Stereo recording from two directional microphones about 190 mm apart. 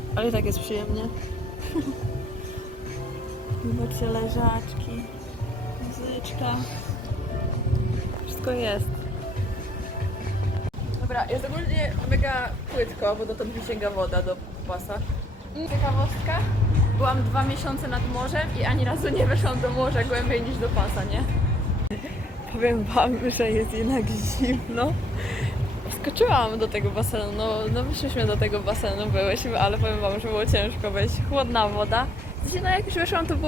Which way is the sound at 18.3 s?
Centre (ahead or behind).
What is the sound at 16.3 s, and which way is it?
Speech, 10° left (ahead or behind).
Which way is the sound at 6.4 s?
35° left (ahead or behind).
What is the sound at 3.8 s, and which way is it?
Speech, 10° left (ahead or behind).